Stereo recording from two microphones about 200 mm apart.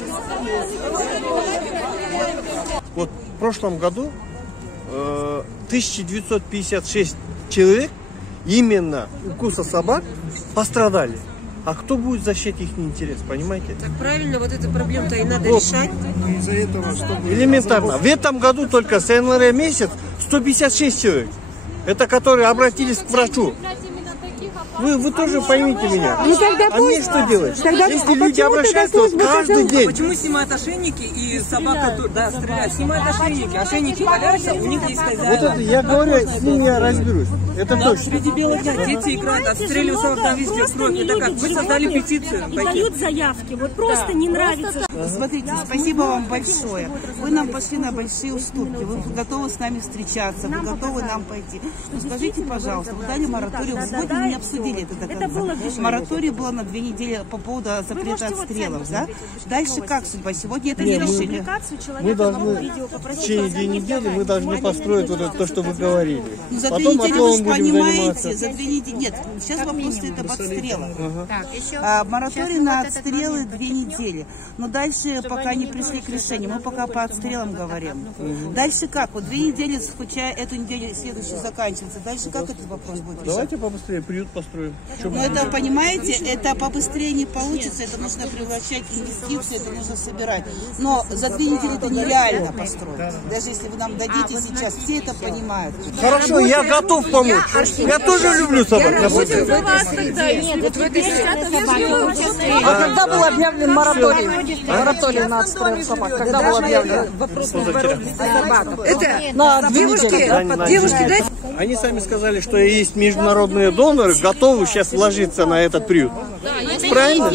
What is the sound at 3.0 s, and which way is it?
Speech, centre (ahead or behind).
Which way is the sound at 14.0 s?
60° right (ahead or behind).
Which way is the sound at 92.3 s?
60° left (ahead or behind).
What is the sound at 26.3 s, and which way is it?
Speech, 40° left (ahead or behind).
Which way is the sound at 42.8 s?
30° left (ahead or behind).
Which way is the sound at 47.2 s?
10° right (ahead or behind).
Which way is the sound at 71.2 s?
60° left (ahead or behind).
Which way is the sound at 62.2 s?
25° left (ahead or behind).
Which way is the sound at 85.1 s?
40° right (ahead or behind).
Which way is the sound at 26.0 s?
15° left (ahead or behind).